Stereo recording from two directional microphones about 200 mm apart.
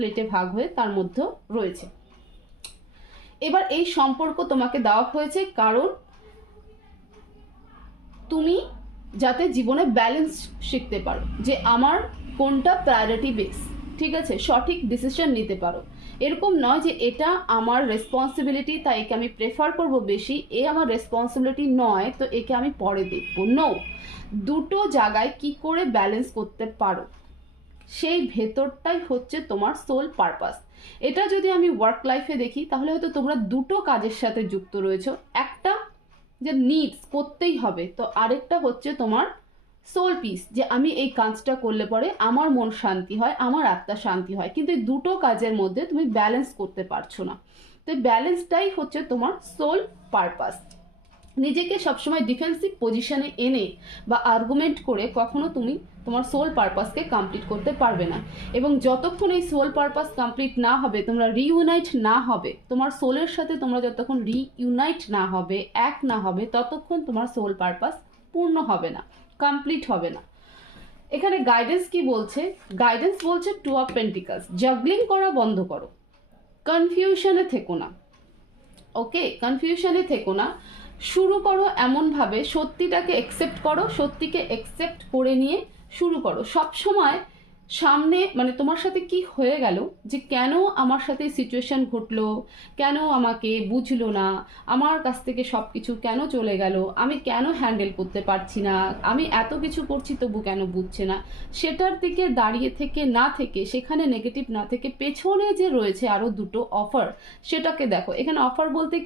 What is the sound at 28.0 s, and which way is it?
A woman's voice, 30° right (ahead or behind).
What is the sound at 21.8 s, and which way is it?
A woman's voice, 30° right (ahead or behind).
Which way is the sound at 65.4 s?
25° right (ahead or behind).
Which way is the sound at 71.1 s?
30° right (ahead or behind).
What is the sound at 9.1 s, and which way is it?
A woman's voice, 30° right (ahead or behind).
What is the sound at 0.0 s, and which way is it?
Speech, 25° right (ahead or behind).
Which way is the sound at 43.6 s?
30° right (ahead or behind).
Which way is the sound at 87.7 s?
30° right (ahead or behind).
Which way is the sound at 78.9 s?
25° right (ahead or behind).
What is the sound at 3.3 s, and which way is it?
Speech, 30° right (ahead or behind).